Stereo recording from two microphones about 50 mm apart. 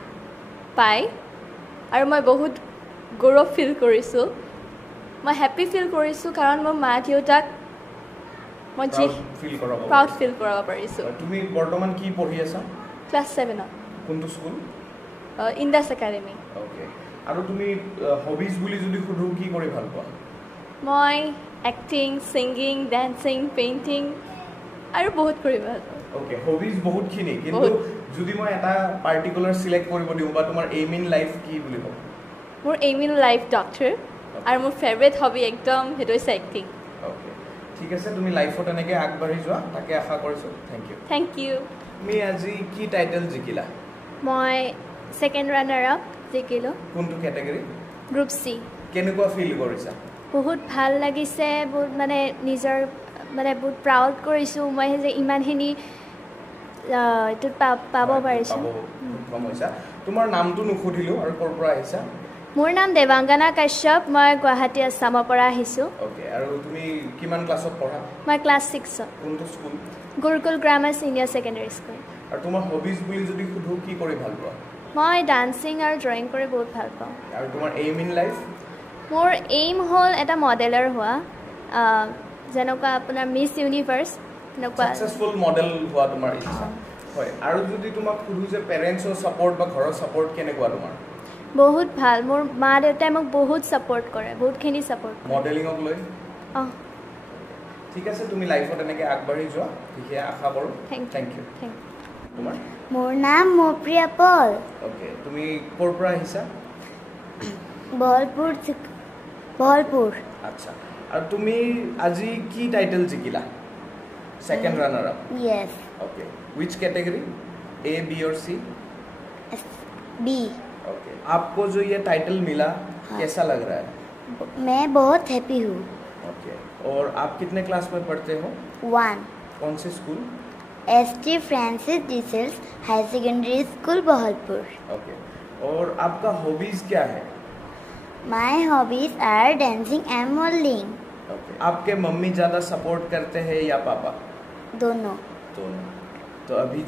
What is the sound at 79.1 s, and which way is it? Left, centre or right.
A woman's voice, left.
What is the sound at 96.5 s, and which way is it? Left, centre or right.
A woman's voice, left.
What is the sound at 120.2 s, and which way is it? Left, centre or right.
A man's voice, centre.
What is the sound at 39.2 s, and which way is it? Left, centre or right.
A man's voice, centre.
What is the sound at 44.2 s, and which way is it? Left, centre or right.
A woman's voice, centre.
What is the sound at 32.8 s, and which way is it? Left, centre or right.
A woman's voice, left.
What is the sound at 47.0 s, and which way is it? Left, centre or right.
A man's voice, centre.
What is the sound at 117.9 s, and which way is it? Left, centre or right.
Speech, centre.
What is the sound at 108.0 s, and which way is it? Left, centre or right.
A woman's voice, left.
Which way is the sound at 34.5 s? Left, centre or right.
Centre.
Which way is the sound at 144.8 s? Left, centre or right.
Left.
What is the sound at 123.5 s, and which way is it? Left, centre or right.
A man's voice, centre.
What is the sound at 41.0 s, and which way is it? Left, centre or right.
A woman's voice, centre.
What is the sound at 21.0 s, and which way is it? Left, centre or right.
A woman's voice, centre.